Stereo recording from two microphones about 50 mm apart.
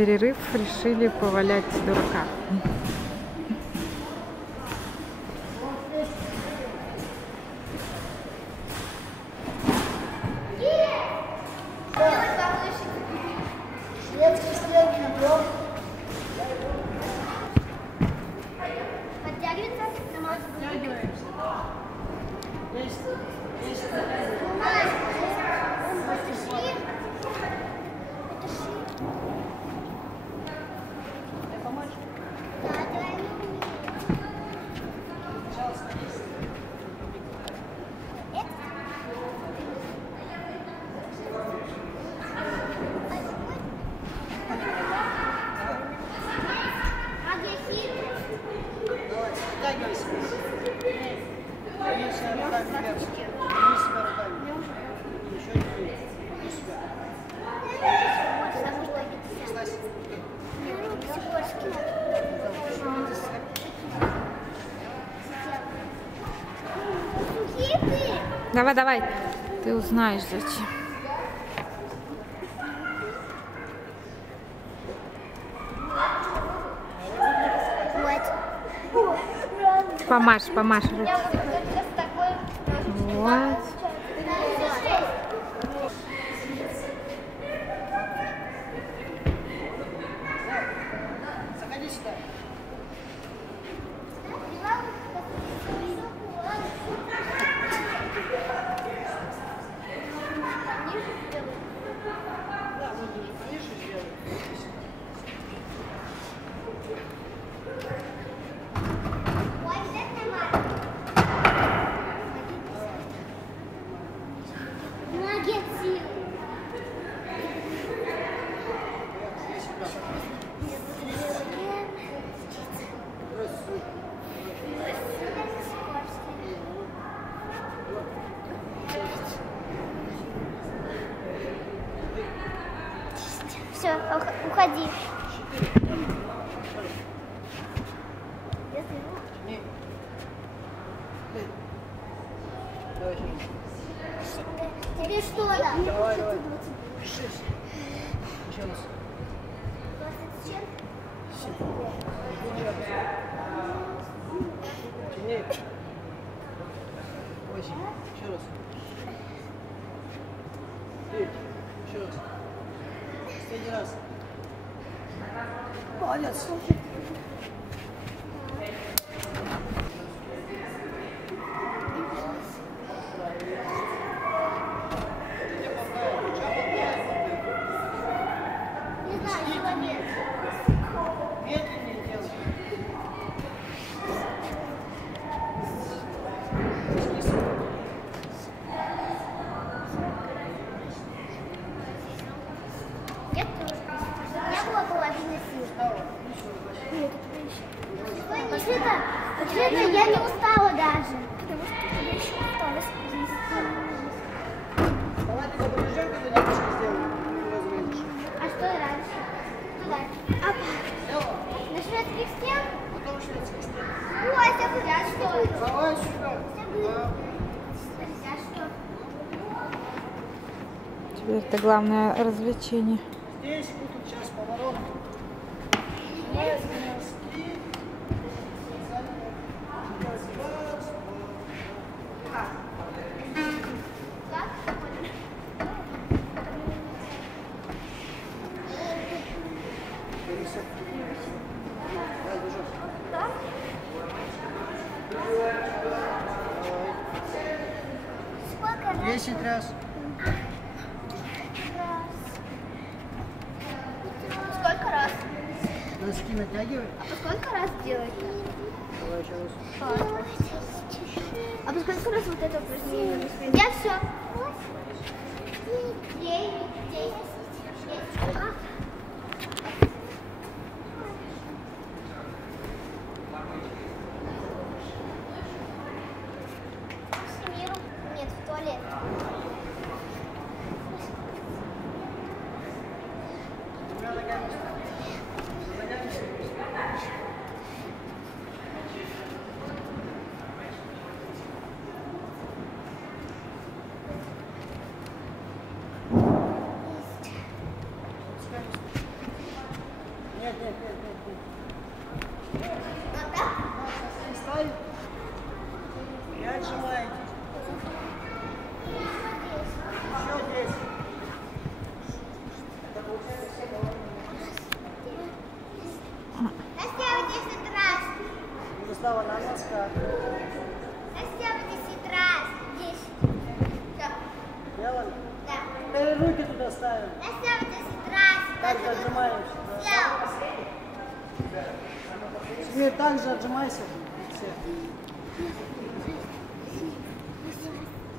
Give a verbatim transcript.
Перерыв, решили повалять дурака. Давай, давай, ты узнаешь зачем. Помашь, помашь руки. Вот. Все, уходи. Тебе что надо? Давай, давай. Шесть. Еще раз. Двадцать семь. Сильнее. Восемь. Еще раз. Девять. Еще раз. Последний раз. Молодец. Я тоже. У меня была половина сил. Нет, это еще. Вообще-то, вообще-то я не устала даже. Потому что я еще осталась здесь. Давай ты побежим, когда девочка сделаем. А что раньше? Туда. А, на шведских стен? Потом шведских стен. Ой, я гулять, что ли? Давай сюда. Да. Я что? Теперь это главное развлечение. Здесь будут сейчас поворот. Десять раз. Сколько раз? Носки натягивай. А по сколько раз делать? Давай еще раз. А по сколько раз вот это упражнение? Я все. Нет, в туалет. Нет, нет, нет, нет, нет. А так? Стой. Не отжимайтесь. Еще здесь. Настя, десять раз. Стала на носках. Настя, десять раз. Десять. Все. Делали? Да. Теперь руки туда ставим. Настя, десять раз. Так же отжимаемся. Теперь так же отжимайся. Все.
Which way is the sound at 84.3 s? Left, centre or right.
Right.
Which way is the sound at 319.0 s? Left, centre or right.
Left.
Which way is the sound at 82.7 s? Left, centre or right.
Right.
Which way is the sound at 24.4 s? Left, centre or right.
Centre.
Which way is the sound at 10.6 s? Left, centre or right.
Centre.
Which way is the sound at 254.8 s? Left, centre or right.
Centre.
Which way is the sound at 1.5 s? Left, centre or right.
Centre.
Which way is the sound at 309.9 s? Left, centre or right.
Left.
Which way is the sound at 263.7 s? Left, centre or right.
Centre.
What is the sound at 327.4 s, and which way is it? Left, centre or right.
Children playing, centre.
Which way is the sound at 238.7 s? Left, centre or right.
Centre.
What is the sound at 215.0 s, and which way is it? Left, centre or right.
Chatter, centre.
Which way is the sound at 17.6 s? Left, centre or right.
Right.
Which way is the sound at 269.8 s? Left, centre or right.
Centre.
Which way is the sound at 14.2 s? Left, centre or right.
Right.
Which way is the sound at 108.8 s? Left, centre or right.
Centre.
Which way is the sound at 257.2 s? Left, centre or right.
Centre.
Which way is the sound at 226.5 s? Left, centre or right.
Right.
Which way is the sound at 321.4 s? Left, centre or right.
Centre.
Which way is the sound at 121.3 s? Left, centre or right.
Centre.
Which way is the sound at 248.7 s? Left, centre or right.
Centre.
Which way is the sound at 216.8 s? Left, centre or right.
Centre.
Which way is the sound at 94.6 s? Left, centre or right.
Centre.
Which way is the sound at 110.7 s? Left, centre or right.
Centre.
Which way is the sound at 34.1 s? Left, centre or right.
Centre.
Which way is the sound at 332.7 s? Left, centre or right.
Left.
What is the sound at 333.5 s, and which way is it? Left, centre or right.
Speech, left.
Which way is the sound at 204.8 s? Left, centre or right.
Centre.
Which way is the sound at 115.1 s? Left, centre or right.
Centre.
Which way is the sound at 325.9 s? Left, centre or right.
Left.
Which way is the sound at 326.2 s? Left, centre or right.
Left.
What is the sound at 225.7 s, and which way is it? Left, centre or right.
Basketball bounce, centre.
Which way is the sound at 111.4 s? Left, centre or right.
Centre.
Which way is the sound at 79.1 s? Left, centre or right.
Right.